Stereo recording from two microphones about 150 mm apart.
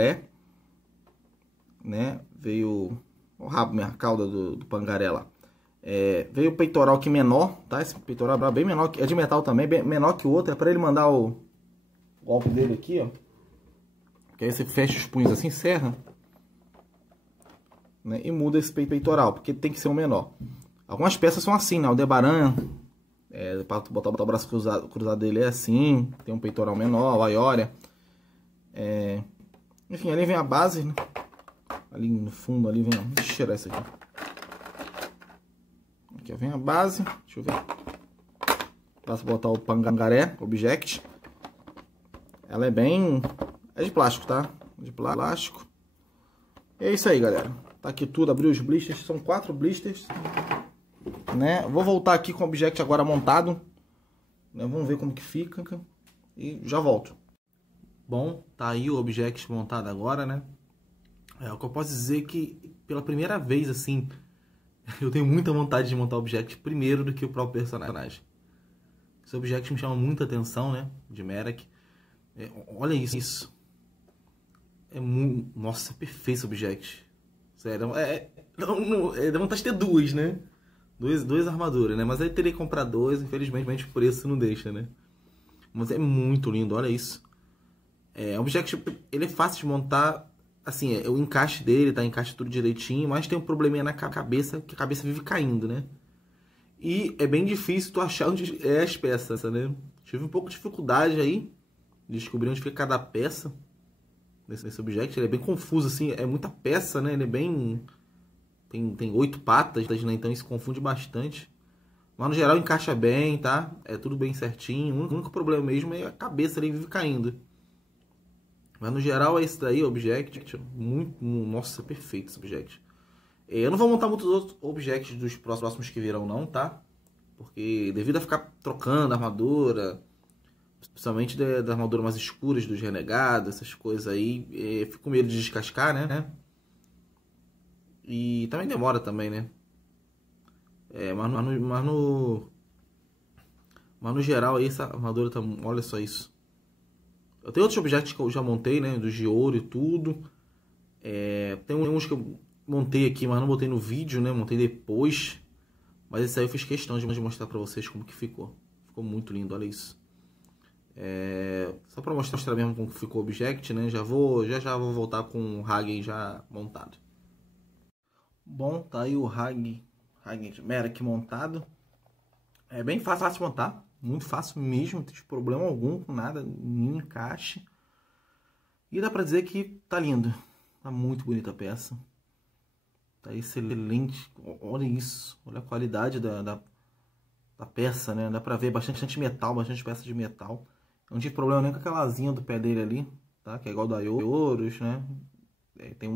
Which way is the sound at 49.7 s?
20° right (ahead or behind).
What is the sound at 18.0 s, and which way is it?
Speech, 5° right (ahead or behind).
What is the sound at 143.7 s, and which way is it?
Speech, centre (ahead or behind).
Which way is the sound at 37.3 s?
5° right (ahead or behind).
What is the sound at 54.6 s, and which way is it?
A man's voice, centre (ahead or behind).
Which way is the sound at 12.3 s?
60° right (ahead or behind).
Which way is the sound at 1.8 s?
5° right (ahead or behind).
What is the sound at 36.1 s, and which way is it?
Speech, centre (ahead or behind).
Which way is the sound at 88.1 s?
Centre (ahead or behind).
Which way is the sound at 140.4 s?
Centre (ahead or behind).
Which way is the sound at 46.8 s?
5° right (ahead or behind).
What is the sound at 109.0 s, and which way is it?
Speech, centre (ahead or behind).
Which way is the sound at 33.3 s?
Centre (ahead or behind).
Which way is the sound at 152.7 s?
Centre (ahead or behind).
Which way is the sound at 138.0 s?
Centre (ahead or behind).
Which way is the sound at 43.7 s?
Centre (ahead or behind).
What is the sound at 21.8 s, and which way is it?
Speech, centre (ahead or behind).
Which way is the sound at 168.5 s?
Centre (ahead or behind).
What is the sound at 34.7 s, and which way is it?
Typewriter, 10° right (ahead or behind).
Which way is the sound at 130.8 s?
Centre (ahead or behind).